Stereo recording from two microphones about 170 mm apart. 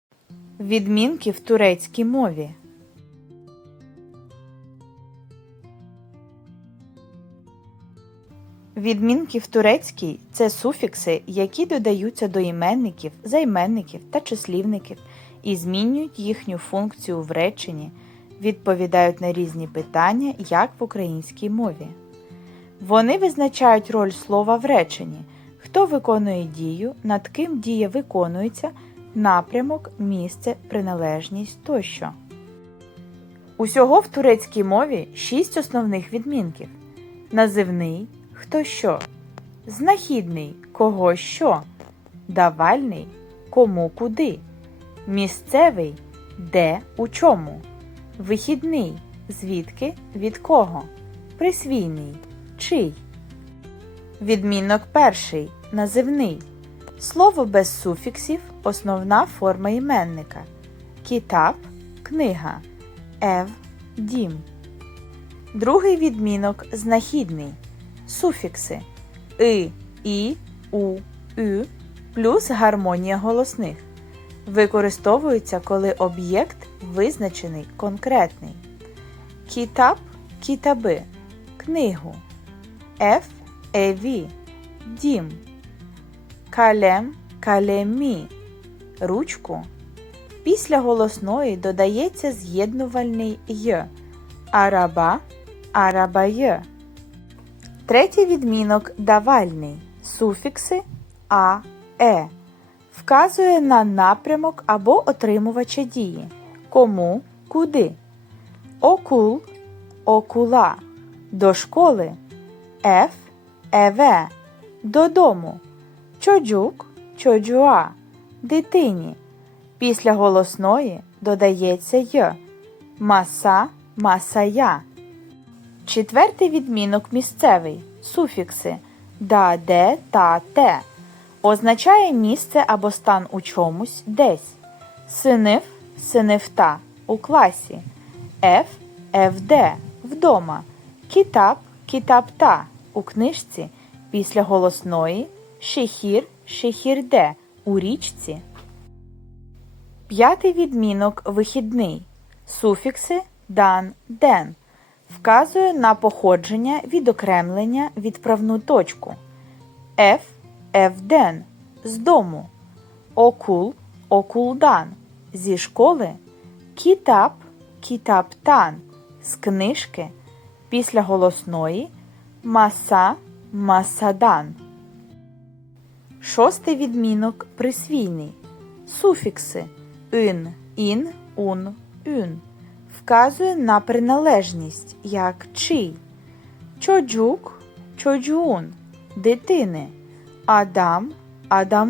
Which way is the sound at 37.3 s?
5° left (ahead or behind).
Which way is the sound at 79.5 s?
5° left (ahead or behind).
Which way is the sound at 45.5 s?
10° left (ahead or behind).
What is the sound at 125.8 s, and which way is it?
A woman's voice, 10° left (ahead or behind).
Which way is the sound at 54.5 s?
5° left (ahead or behind).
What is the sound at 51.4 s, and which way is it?
Speech, 10° right (ahead or behind).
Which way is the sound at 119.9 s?
10° left (ahead or behind).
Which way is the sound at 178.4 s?
10° left (ahead or behind).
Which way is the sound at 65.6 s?
5° left (ahead or behind).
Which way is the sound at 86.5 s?
5° left (ahead or behind).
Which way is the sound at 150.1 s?
10° left (ahead or behind).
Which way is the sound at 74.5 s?
Centre (ahead or behind).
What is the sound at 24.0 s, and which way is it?
A woman's voice, 5° left (ahead or behind).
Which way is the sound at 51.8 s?
10° left (ahead or behind).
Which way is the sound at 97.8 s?
15° left (ahead or behind).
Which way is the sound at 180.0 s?
15° left (ahead or behind).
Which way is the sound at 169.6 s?
5° left (ahead or behind).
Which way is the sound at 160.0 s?
5° left (ahead or behind).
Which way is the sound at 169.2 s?
10° right (ahead or behind).